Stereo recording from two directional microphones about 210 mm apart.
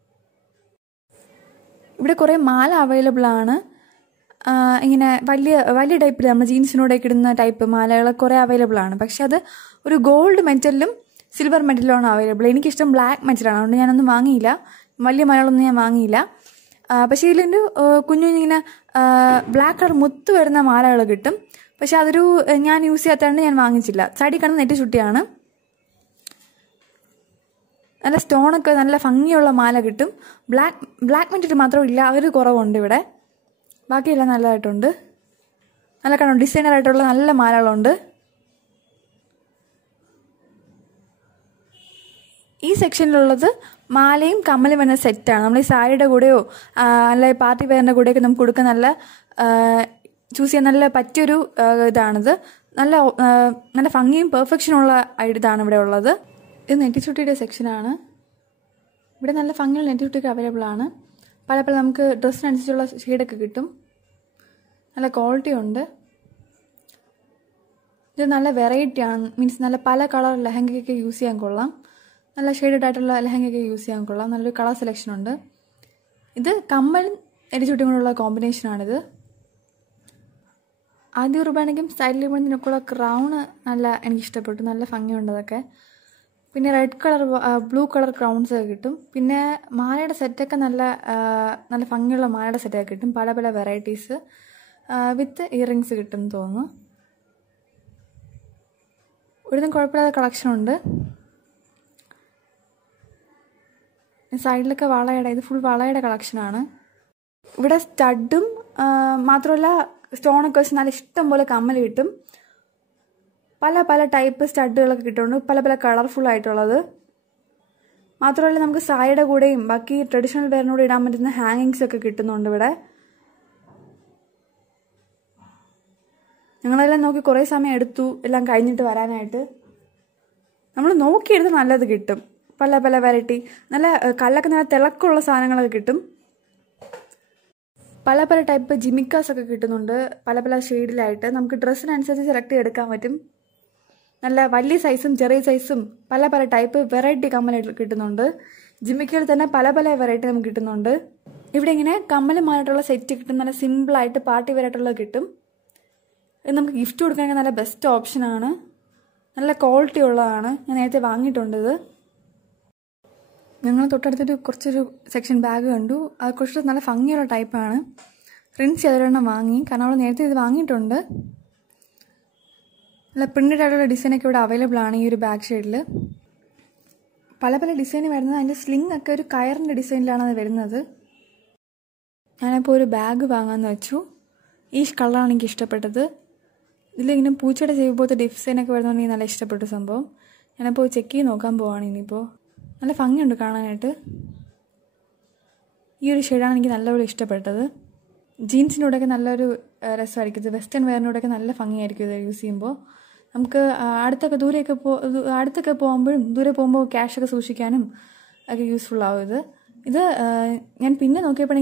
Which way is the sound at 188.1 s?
40° right (ahead or behind).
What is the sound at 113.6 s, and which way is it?
A woman's voice, 35° right (ahead or behind).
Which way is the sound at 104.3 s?
35° right (ahead or behind).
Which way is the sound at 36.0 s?
45° right (ahead or behind).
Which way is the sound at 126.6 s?
35° right (ahead or behind).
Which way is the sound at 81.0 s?
40° right (ahead or behind).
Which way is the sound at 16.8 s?
40° right (ahead or behind).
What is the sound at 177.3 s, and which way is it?
A woman's voice, 35° right (ahead or behind).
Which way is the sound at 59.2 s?
30° right (ahead or behind).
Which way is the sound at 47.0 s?
45° right (ahead or behind).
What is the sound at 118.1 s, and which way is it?
A woman's voice, 35° right (ahead or behind).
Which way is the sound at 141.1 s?
45° right (ahead or behind).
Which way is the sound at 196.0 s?
40° right (ahead or behind).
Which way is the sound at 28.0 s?
40° right (ahead or behind).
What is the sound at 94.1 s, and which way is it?
A woman's voice, 35° right (ahead or behind).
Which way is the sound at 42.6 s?
45° right (ahead or behind).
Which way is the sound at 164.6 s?
40° right (ahead or behind).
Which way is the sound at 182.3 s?
35° right (ahead or behind).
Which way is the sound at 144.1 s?
45° right (ahead or behind).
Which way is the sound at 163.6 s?
40° right (ahead or behind).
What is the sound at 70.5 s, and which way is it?
A woman's voice, 35° right (ahead or behind).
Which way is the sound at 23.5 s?
45° right (ahead or behind).